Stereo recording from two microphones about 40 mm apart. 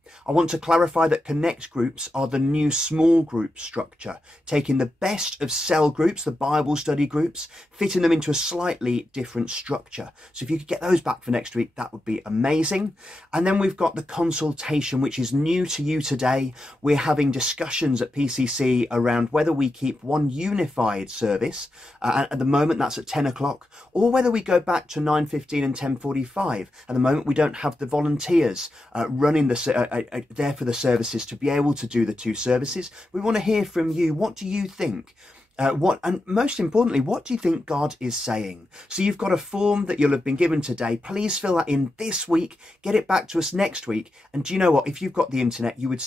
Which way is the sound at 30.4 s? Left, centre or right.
Centre.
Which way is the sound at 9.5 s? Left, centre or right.
Right.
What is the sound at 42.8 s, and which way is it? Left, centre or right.
Speech, centre.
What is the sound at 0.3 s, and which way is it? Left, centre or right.
Speech, centre.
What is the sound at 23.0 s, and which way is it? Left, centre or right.
Speech, centre.